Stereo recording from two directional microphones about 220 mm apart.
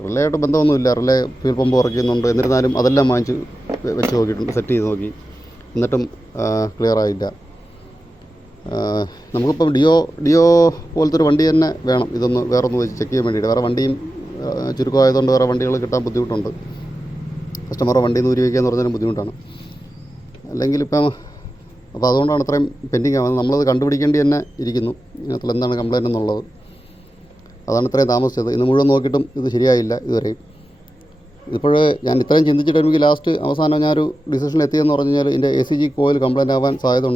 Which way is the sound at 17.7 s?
20° left (ahead or behind).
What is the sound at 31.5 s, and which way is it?
A man's voice, 20° left (ahead or behind).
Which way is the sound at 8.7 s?
20° left (ahead or behind).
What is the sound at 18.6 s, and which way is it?
A man's voice, 15° left (ahead or behind).